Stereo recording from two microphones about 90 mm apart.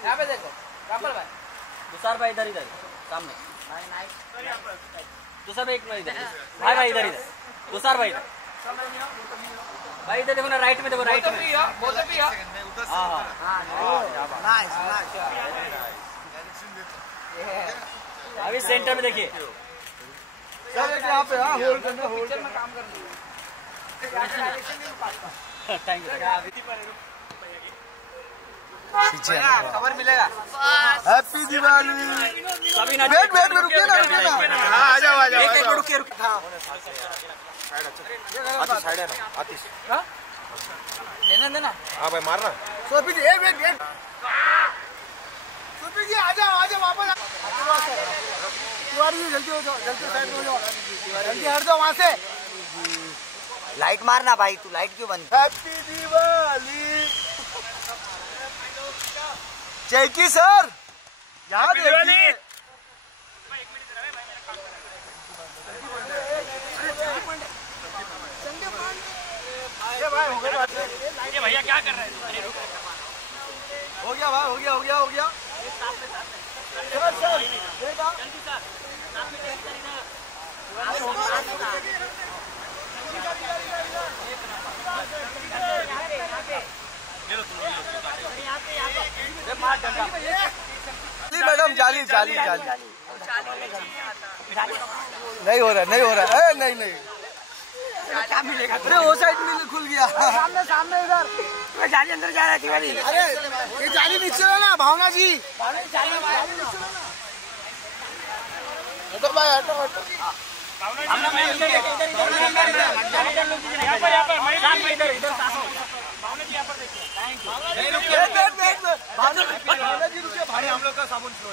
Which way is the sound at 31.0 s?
40° left (ahead or behind).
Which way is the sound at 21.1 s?
20° right (ahead or behind).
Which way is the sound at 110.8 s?
Centre (ahead or behind).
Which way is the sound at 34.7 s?
Centre (ahead or behind).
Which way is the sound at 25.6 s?
25° left (ahead or behind).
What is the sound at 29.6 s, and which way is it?
Speech, 40° right (ahead or behind).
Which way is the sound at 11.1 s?
35° left (ahead or behind).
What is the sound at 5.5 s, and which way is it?
Speech, 20° left (ahead or behind).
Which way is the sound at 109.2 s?
15° left (ahead or behind).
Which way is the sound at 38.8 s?
25° right (ahead or behind).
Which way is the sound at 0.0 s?
35° left (ahead or behind).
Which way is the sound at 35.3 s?
35° right (ahead or behind).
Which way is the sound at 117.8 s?
25° right (ahead or behind).